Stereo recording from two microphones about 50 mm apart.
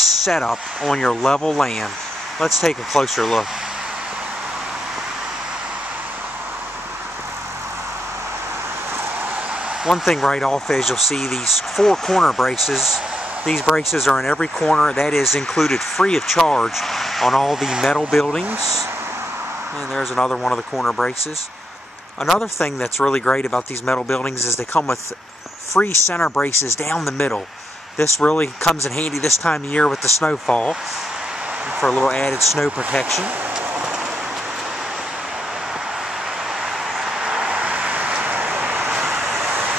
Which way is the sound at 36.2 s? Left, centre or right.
Centre.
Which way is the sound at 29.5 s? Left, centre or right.
Centre.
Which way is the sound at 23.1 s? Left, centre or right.
Left.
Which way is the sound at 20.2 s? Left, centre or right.
Centre.